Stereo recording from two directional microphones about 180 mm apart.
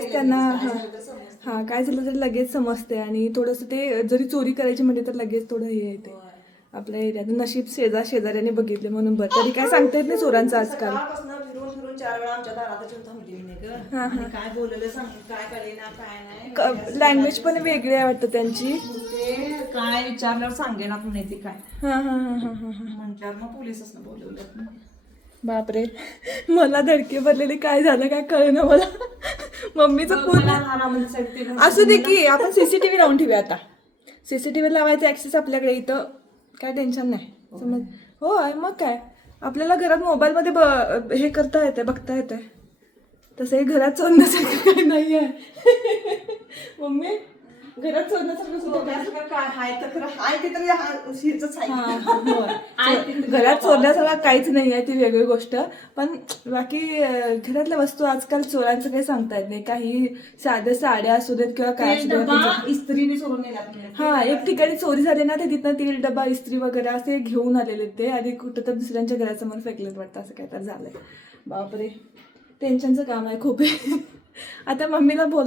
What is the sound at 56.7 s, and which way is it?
A woman's voice, 20° left (ahead or behind).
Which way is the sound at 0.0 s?
15° left (ahead or behind).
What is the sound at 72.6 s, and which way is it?
A woman's voice, 20° left (ahead or behind).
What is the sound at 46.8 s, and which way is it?
A woman's voice, 25° left (ahead or behind).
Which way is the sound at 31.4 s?
15° left (ahead or behind).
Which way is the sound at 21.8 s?
Centre (ahead or behind).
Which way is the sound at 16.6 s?
15° left (ahead or behind).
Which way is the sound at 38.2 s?
20° left (ahead or behind).